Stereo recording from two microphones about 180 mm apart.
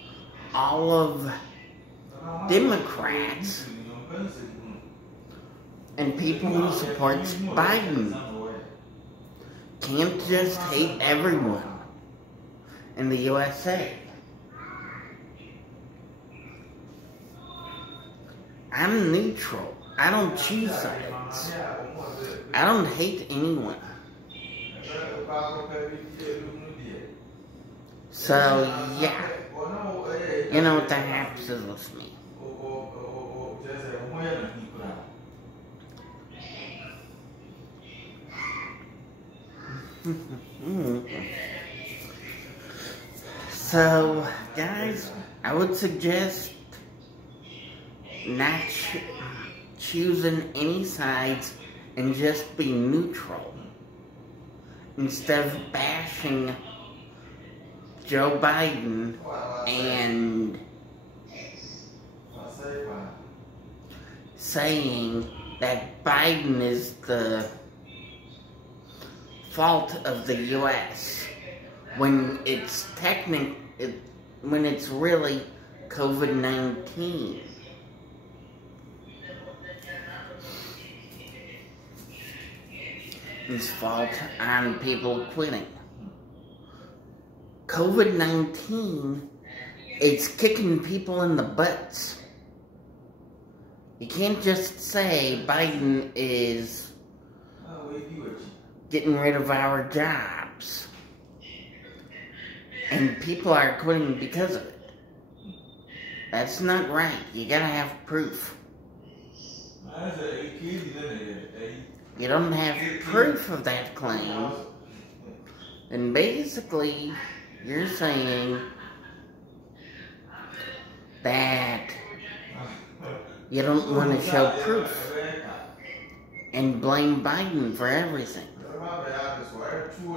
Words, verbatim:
all of Democrats and people who support Biden can't just hate everyone in the U S A. I'm neutral. I don't choose sides. I don't hate anyone. So, yeah. You know what the happens with me. So, guys, I would suggest not cho choosing any sides and just be neutral instead of bashing Joe Biden and saying that Biden is the fault of the U S when it's technic it, when it's really COVID nineteen. His fault on people quitting. COVID nineteen, it's kicking people in the butts. You can't just say Biden is getting rid of our jobs and people are quitting because of it. That's not right. You gotta have proof. You don't have proof of that claim, then basically you're saying that you don't want to show proof and blame Biden for everything.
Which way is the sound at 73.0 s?
15° left (ahead or behind).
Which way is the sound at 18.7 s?
20° left (ahead or behind).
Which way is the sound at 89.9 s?
20° left (ahead or behind).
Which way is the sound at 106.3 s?
15° left (ahead or behind).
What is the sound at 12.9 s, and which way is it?
Speech, 20° left (ahead or behind).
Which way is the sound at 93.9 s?
20° left (ahead or behind).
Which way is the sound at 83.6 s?
20° left (ahead or behind).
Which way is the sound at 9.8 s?
15° left (ahead or behind).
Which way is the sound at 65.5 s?
15° left (ahead or behind).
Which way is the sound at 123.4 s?
15° left (ahead or behind).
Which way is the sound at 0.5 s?
15° left (ahead or behind).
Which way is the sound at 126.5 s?
15° left (ahead or behind).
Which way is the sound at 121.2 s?
15° left (ahead or behind).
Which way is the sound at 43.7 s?
15° left (ahead or behind).